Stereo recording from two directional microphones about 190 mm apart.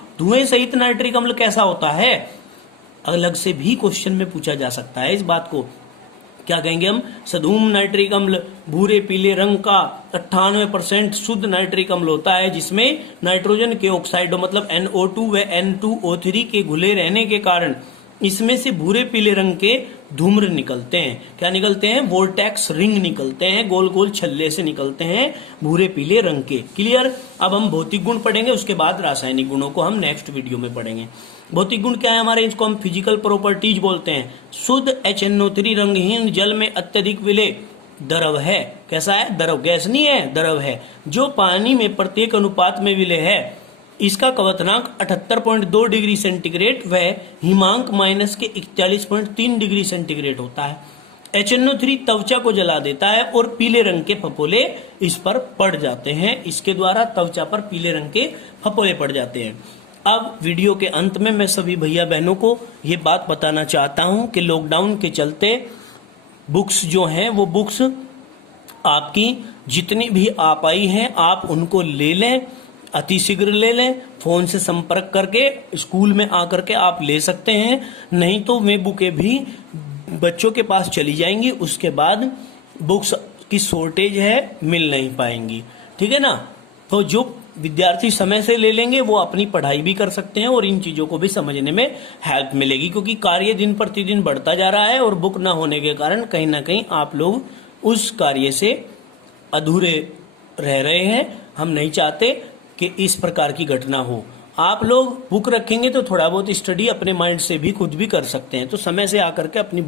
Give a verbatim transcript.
धुएं सहित नाइट्रिक अम्ल कैसा होता है, अलग से भी क्वेश्चन में पूछा जा सकता है इस बात को। क्या कहेंगे हम, सधूम नाइट्रिक अम्ल भूरे पीले रंग का अट्ठानवे परसेंट शुद्ध नाइट्रिक अम्ल होता है, जिसमें नाइट्रोजन के ऑक्साइडों मतलब एन ओ टू व एन टू ओ थ्री के घुले रहने के कारण इसमें से भूरे पीले रंग के धूम्र निकलते हैं। क्या निकलते हैं, वोर्टेक्स रिंग निकलते हैं, गोल गोल छल्ले से निकलते हैं भूरे पीले रंग के। क्लियर। अब हम भौतिक गुण पढ़ेंगे, उसके बाद रासायनिक गुणों को हम नेक्स्ट वीडियो में पढ़ेंगे। भौतिक गुण क्या है हमारे, इसको हम फिजिकल प्रॉपर्टीज बोलते हैं। शुद्ध एच एन ओ थ्री रंगहीन जल में अत्यधिक विलेय द्रव है। कैसा है, द्रव, गैस नहीं है, द्रव है, जो पानी में प्रत्येक अनुपात में विलेय है। इसका क्वथनांक अठहत्तर पॉइंट दो डिग्री सेंटीग्रेड व हिमांक माइनस के इकतालीस पॉइंट तीन डिग्री सेंटीग्रेड होता है। एच एन ओ थ्री त्वचा को जला देता है और पीले रंग के फपोले इस पर पड़ जाते हैं। इसके द्वारा त्वचा पर पीले रंग के फपोले पड़ जाते हैं। अब वीडियो के अंत में मैं सभी भैया बहनों को ये बात बताना चाहता हूं कि लॉकडाउन के चलते बुक्स जो हैं वो बुक्स आपकी जितनी भी आप आई हैं आप उनको ले लें, अतिशीघ्र ले लें। फोन से संपर्क करके स्कूल में आकर के आप ले सकते हैं, नहीं तो वे बुकें भी बच्चों के पास चली जाएंगी, उसके बाद बुक्स की शॉर्टेज है, मिल नहीं पाएंगी। ठीक है ना। तो जो विद्यार्थी समय से ले लेंगे वो अपनी पढ़ाई भी कर सकते हैं और इन चीजों को भी समझने में हेल्प मिलेगी, क्योंकि कार्य दिन प्रतिदिन बढ़ता जा रहा है और बुक न होने के कारण कहीं ना कहीं आप लोग उस कार्य से अधूरे रह रहे हैं। हम नहीं चाहते कि इस प्रकार की घटना हो। आप लोग बुक रखेंगे तो थोड़ा बहुत स्टडी अपने माइंड से भी खुद भी कर सकते हैं। तो समय से आकर के अपनी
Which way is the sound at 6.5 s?
35° left (ahead or behind).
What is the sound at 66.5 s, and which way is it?
A man's voice, 35° left (ahead or behind).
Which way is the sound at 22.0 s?
30° left (ahead or behind).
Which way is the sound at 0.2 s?
30° left (ahead or behind).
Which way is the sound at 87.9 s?
35° left (ahead or behind).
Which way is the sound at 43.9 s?
35° left (ahead or behind).